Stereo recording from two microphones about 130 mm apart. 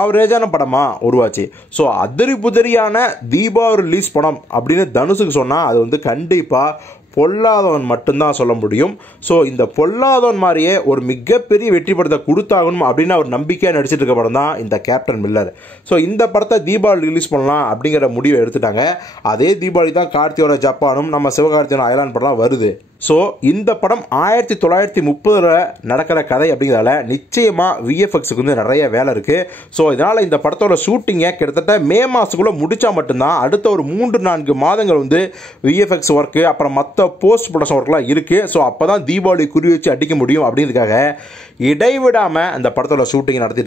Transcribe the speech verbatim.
ஆவரேஜான படமாக உருவாச்சு. ஸோ அதிரி புதிரியான தீபாவளி ரிலீஸ் படம் அப்படின்னு தனுஷுக்கு சொன்னால் அது வந்து கண்டிப்பாக பொல்லாதவன் மட்டும்தான் சொல்ல முடியும். ஸோ இந்த பொல்லாதவன் மாதிரியே ஒரு மிகப்பெரிய வெற்றி படத்தை கொடுத்தாகணும் அப்படின்னு அவர் நம்பிக்கையாக நடிச்சிட்டு இருக்க படம் தான் இந்த கேப்டன் மில்லர். ஸோ இந்த படத்தை தீபாவளி ரிலீஸ் பண்ணலாம் அப்படிங்கிற முடிவை எடுத்துட்டாங்க. அதே தீபாவளி தான் கார்த்தியோட ஜப்பானும் நம்ம சிவகார்த்தியோட அயலான் படம்லாம் வருது. ஸோ இந்த படம் ஆயிரத்தி தொள்ளாயிரத்தி முப்பதில் நடக்கிற கதை அப்படிங்கிறதால நிச்சயமாக விஎஃப்எக்ஸுக்கு வந்து நிறைய வேலை இருக்குது. ஸோ இதனால் இந்த படத்தோட ஷூட்டிங்கை கிட்டத்தட்ட மே மாதத்துக்குள்ளே முடித்தா மட்டும்தான் அடுத்த ஒரு மூன்று நான்கு மாதங்கள் வந்து விஎஃப்எக்ஸ் ஒர்க்கு அப்புறம் மற்ற போஸ்ட் ப்ரொடக்ஷன் ஒர்க்லாம் இருக்குது. ஸோ அப்போ தான் தீபாவளி குறி வச்சு அடிக்க முடியும் அப்படிங்கிறதுக்காக இடைவிடாமல் அந்த படத்தோட ஷூட்டிங் நடத்திட்டு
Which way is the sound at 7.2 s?
30° left (ahead or behind).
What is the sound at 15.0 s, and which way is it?
Speech, 30° left (ahead or behind).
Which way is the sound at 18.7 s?
30° left (ahead or behind).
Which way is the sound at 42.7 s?
25° left (ahead or behind).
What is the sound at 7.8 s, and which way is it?
Speech, 15° left (ahead or behind).